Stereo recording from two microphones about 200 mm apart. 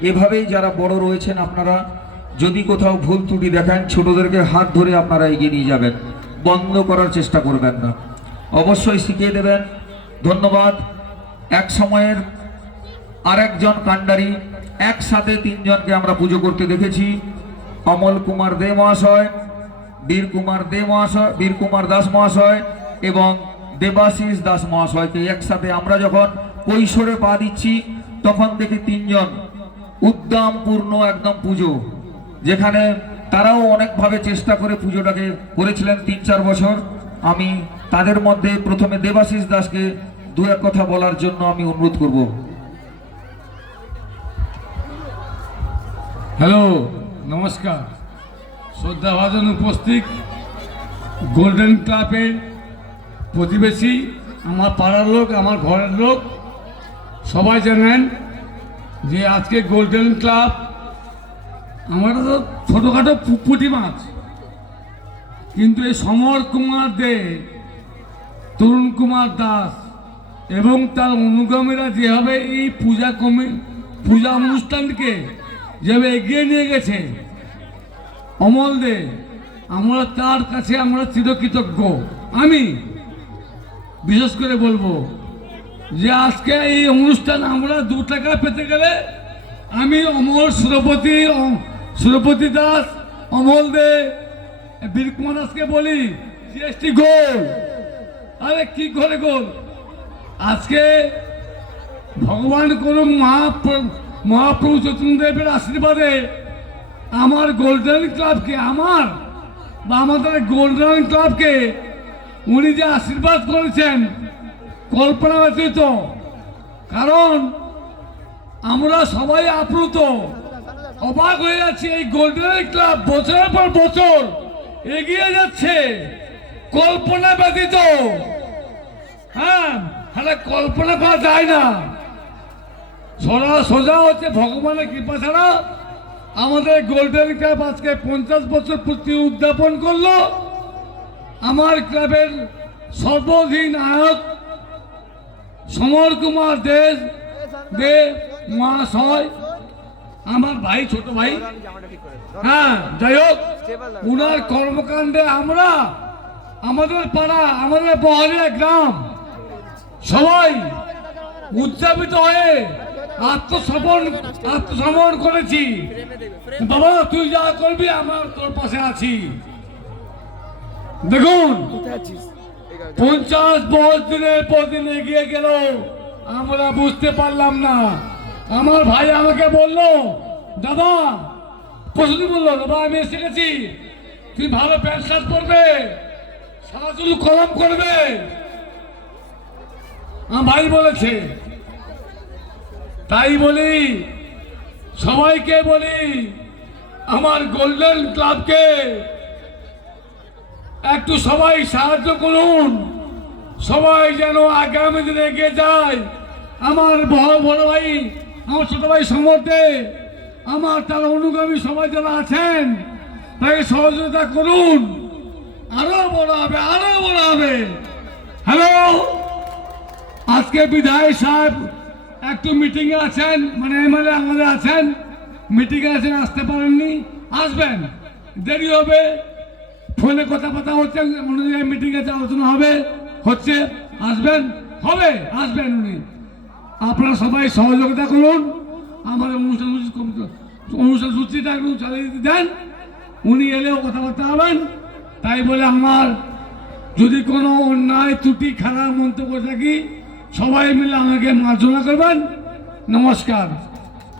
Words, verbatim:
এভাবেই যারা বড় রয়েছেন আপনারা যদি কোথাও ভুল ত্রুটি দেখেন ছোটদেরকে হাত ধরে আপনারা এগিয়ে নিয়ে যাবেন, বন্ধ করার চেষ্টা করবেন না, অবশ্যই শিখিয়ে দেবেন। ধন্যবাদ। এক সময়ের আরেকজন কাণ্ডারি একসাথে তিনজনকে আমরা পুজো করতে দেখেছি, অমল কুমার দে মহাশয়, বীর কুমার দে মহাশয়, বীর কুমার দাস মহাশয় এবং দেবাশিস দাস মহাশয়কে একসাথে আমরা যখন কৈশোরে পা দিচ্ছি তখন দেখি তিনজন উদ্যমপূর্ণ একদম পুজো, যেখানে তারাও অনেকভাবে চেষ্টা করে পুজোটাকে করেছিলেন তিন চার বছর। আমি তাদের মধ্যে প্রথমে দেবাশিস দাসকে দু এক কথা বলার জন্য আমি অনুরোধ করব। হ্যালো, নমস্কার। শ্রদ্ধাভাজন উপস্থিত, গোল্ডেন ক্লাবের প্রতিবেশী, আমার পাড়ার লোক, আমার ঘরের লোক সবাই জানেন যে আজকে গোল্ডেন ক্লাব আমরা তো ছোটোখাটো পুঁটি মাছ, কিন্তু এই সমর কুমার দে, তরুণ কুমার দাস এবং তার অনুগামীরা যেভাবে এই পূজা কমি পূজা অনুষ্ঠানকে যেভাবে এগিয়ে নিয়ে গেছে অমল দে, আমরা তার কাছে আমরা চিরকৃতজ্ঞ। আমি বিশেষ করে বলবো যে আজকে এই অনুষ্ঠান আমরা দু টাকা পেতে গেলে আমি অমল সুরপতি সুরপতি দাস, অমল দে, বীর কুমার দাসকে বলি জিএসটি গোল। আরে কি করে গোল? আজকে ভগবান করুন মহাপ্রভু চৈতন্যদেবের আশীর্বাদে আমার গোল্ডেন ক্লাবকে, আমার বা আমাদের গোল্ডেন ক্লাবকে উনি যে আশীর্বাদ করেছেন কল্পনা ব্যতীত। কারণ আমরা সবাই আপ্লুত, অবাক হয়ে যাচ্ছি এই গোল্ডেন ক্লাব বছরের পর বছর এগিয়ে যাচ্ছে কল্পনা ব্যতীত। হ্যাঁ, তাহলে কল্পনা করা যায় না। সোজা সোজা হচ্ছে ভগবানের কৃপা ছাড়া আমাদের গোল্ডেন ক্লাব আজকে পঞ্চাশ বছর পূর্তি উদযাপন করলো। আমার ক্লাবের সর্বাধিনায়ক সমর কুমার দেশ দে মহাশয়, আমার ভাই, ছোট ভাই, হ্যাঁ যাই হোক, উনার কর্মকাণ্ডে আমরা আমাদের পাড়া, আমাদের বহরিয়া গ্রাম সবাই উদযাপিত হয়ে আত্মসমর্পণ আত্মসমর্পণ করেছি। বাবা তুই যা করবি আমার তোর পাশে আছি। দেখুন পঞ্চাশ দিনের পর দিন এগিয়ে গেল, আমরা বুঝতে পারলাম না। আমার ভাই আমাকে বললো, দাদা প্রশ্ন বললো, দাদা আমি এসে গেছি, তুই ভালো প্যান্ট শার্ট পরবে, সারা চুল কলম করবে। আমার ভাই বলেছে, তাই বলি সবাইকে বলি আমার গোল্ডেন ক্লাবকে একটু সবাই সাহায্য করুন, সবাই যেন আগামী দিনে এগিয়ে যায়। আমার বড় বড় ভাই, আমার ছোট ভাই সমর্থে, আমার তার অনুগামী সবাই যারা আছেন তাকে সহযোগিতা করুন, আরো বড় হবে, আরো বড় হবে। হ্যালো, আজকে বিধায়ক সাহেব একটু মিটিংয়ে আছেন, মানে এমএলএ আমাদের আছেন, মিটিংয়ে আছেন, আসতে পারেননি, আসবেন, দেরি হবে। ফোনে কথাবার্তা হচ্ছে, অনুযায়ী মিটিং আছে, আলোচনা হবে, হচ্ছে, আসবেন, হবে, আসবেন উনি। আপনারা সবাই সহযোগিতা করুন, আমাদের অনুষ্ঠান অনুষ্ঠান সূচিটা একটু চালিয়ে দিতে দেন, উনি এলেও কথাবার্তা হবেন। তাই বলে আমার যদি কোনো অন্যায় ত্রুটি খারাপ মন্তব্য থাকি সবাই মিলে আমাকে মার্জনা করবেন। নমস্কার।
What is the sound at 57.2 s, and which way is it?
A man's voice, 65° left (ahead or behind).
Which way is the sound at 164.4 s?
60° left (ahead or behind).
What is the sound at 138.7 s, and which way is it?
A man's voice, 65° left (ahead or behind).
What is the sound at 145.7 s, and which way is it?
A man's voice, 60° left (ahead or behind).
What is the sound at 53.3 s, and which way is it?
A man's voice, 65° left (ahead or behind).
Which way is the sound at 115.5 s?
65° left (ahead or behind).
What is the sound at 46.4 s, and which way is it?
A man's voice, 65° left (ahead or behind).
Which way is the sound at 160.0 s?
60° left (ahead or behind).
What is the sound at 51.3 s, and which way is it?
A man's voice, 65° left (ahead or behind).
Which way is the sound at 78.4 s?
65° left (ahead or behind).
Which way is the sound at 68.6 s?
65° left (ahead or behind).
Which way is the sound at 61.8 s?
65° left (ahead or behind).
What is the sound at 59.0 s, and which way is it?
A man's voice, 65° left (ahead or behind).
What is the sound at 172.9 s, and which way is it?
A man's voice, 70° left (ahead or behind).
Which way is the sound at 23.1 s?
65° left (ahead or behind).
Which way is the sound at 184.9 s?
60° left (ahead or behind).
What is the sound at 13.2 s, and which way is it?
A man's voice, 65° left (ahead or behind).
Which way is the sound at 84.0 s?
65° left (ahead or behind).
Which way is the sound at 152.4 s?
65° left (ahead or behind).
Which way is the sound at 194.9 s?
65° left (ahead or behind).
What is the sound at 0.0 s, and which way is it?
A man's voice, 65° left (ahead or behind).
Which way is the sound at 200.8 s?
65° left (ahead or behind).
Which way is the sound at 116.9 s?
65° left (ahead or behind).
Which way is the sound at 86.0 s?
65° left (ahead or behind).